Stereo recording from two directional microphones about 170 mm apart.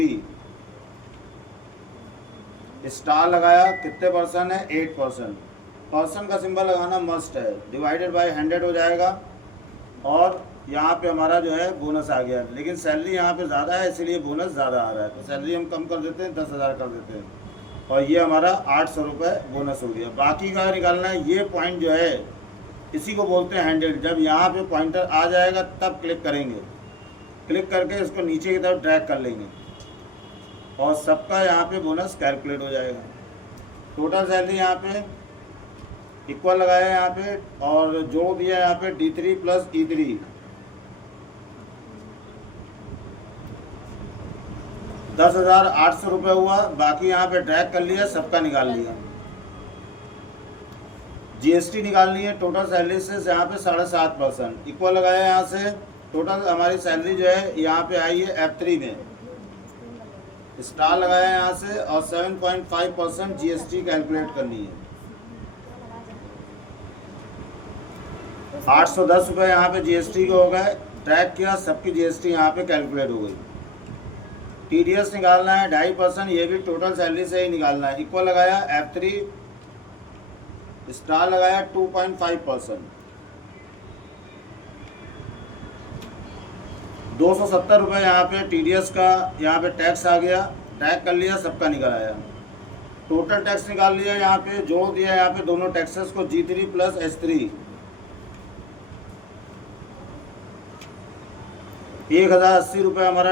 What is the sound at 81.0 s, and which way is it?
A man's voice, 85° right.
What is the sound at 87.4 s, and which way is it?
A man's voice, 80° right.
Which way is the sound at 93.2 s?
85° right.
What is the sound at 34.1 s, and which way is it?
A man's voice, 80° right.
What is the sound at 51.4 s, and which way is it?
A man's voice, 75° right (ahead or behind).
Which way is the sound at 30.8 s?
75° right (ahead or behind).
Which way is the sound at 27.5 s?
80° right.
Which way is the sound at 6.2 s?
75° right (ahead or behind).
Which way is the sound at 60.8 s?
85° right.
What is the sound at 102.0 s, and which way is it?
A man's voice, 75° right (ahead or behind).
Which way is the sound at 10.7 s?
75° right (ahead or behind).